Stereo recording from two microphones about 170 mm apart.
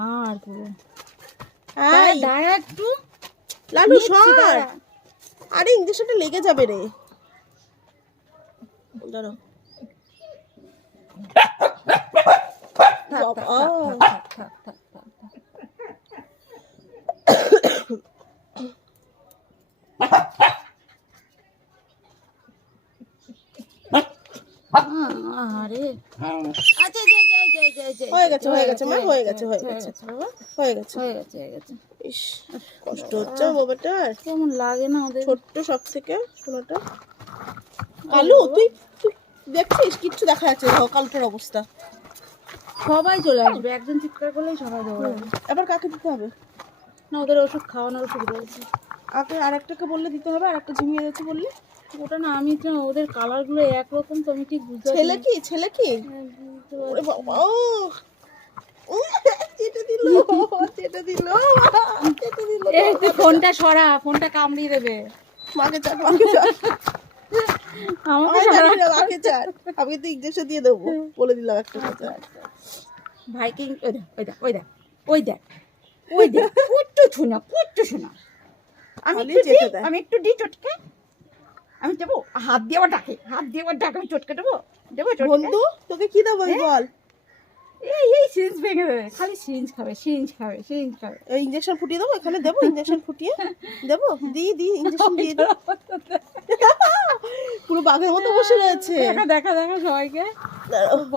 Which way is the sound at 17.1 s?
20° right (ahead or behind).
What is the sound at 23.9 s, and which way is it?
Dog, 25° right (ahead or behind).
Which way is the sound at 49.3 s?
20° right (ahead or behind).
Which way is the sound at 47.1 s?
20° right (ahead or behind).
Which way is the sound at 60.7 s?
15° right (ahead or behind).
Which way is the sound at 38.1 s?
30° right (ahead or behind).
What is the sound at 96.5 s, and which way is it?
A woman's voice, 15° right (ahead or behind).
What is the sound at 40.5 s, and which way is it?
Speech, 25° right (ahead or behind).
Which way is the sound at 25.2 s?
20° right (ahead or behind).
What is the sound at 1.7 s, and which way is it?
Speech, 25° right (ahead or behind).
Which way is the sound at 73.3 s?
20° right (ahead or behind).